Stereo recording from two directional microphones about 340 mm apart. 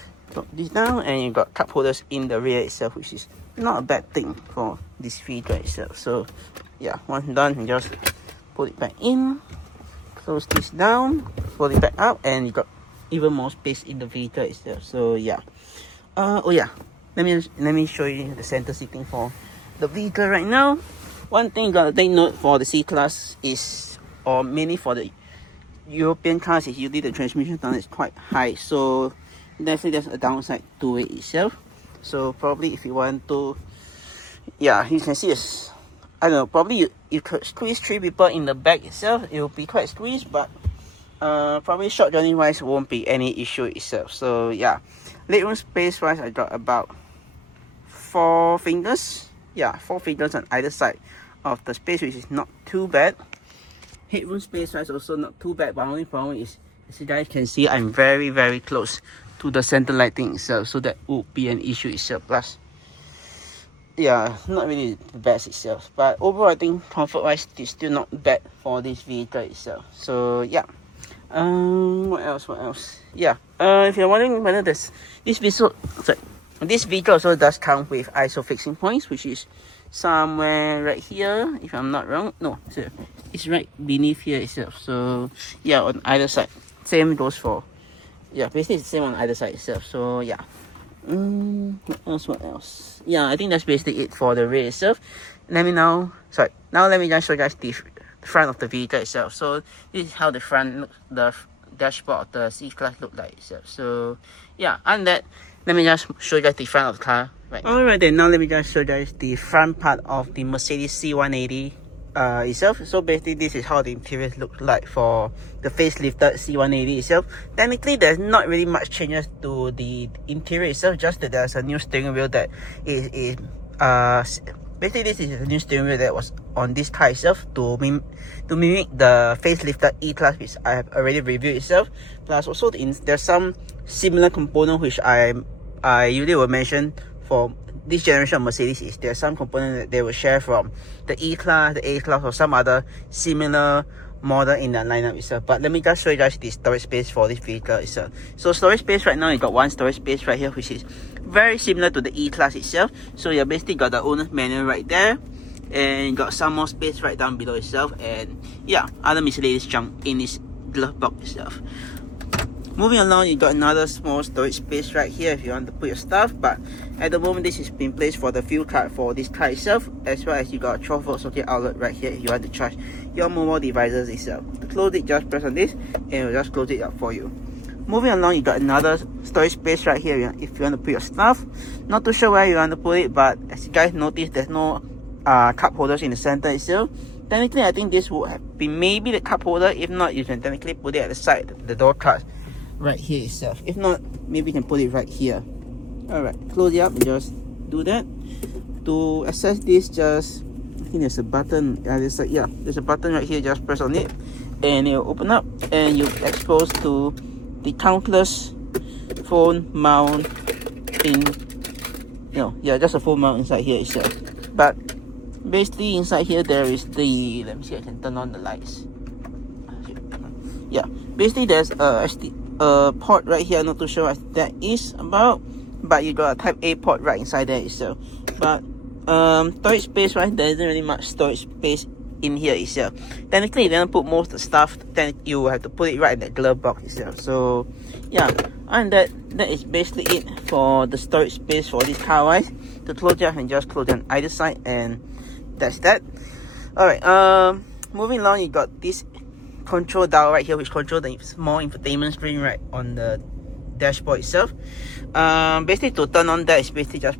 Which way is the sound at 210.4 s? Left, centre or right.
Right.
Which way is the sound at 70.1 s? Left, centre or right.
Centre.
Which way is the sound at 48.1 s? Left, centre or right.
Centre.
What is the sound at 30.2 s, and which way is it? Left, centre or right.
Speech, centre.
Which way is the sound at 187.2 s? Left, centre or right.
Centre.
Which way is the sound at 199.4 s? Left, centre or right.
Left.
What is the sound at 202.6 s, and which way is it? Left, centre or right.
Speech, centre.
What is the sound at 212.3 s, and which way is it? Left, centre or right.
Speech, centre.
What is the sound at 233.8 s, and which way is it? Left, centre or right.
Speech, centre.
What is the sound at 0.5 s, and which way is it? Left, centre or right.
Speech, centre.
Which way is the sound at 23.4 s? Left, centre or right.
Centre.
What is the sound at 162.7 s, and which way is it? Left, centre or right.
Speech, centre.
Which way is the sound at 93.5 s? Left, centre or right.
Centre.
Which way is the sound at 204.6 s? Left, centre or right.
Centre.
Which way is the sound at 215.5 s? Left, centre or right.
Centre.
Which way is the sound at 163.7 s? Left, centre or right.
Centre.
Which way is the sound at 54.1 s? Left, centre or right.
Right.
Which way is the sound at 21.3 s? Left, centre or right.
Centre.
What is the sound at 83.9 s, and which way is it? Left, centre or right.
Speech, centre.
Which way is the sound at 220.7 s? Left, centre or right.
Centre.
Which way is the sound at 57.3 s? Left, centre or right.
Right.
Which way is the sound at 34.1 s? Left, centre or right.
Centre.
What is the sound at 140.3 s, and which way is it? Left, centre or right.
Speech, centre.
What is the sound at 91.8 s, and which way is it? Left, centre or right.
Speech, centre.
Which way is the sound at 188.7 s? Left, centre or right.
Centre.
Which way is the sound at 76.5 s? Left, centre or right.
Centre.